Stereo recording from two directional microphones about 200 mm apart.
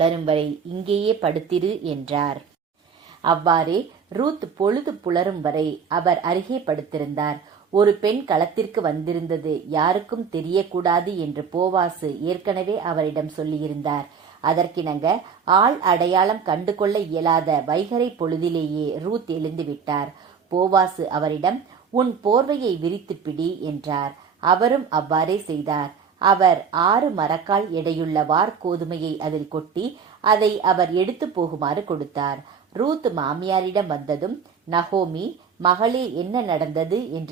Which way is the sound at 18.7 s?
20° right (ahead or behind).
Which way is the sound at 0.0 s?
25° right (ahead or behind).